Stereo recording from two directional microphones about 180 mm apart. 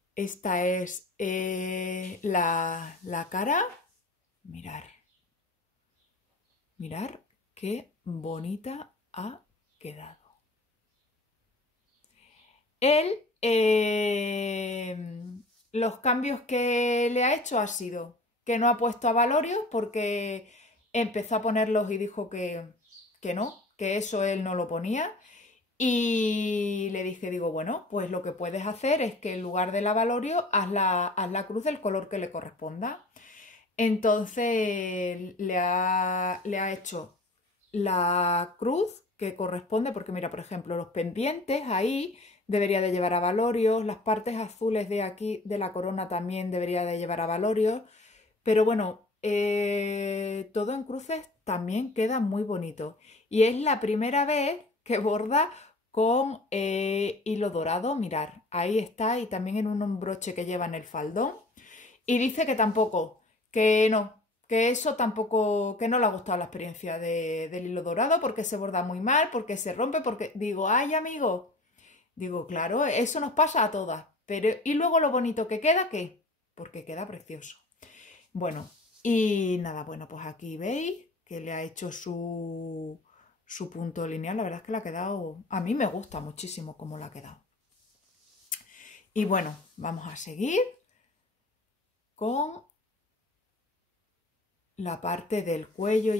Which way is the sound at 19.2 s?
40° left (ahead or behind).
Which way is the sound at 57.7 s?
40° left (ahead or behind).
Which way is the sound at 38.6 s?
40° left (ahead or behind).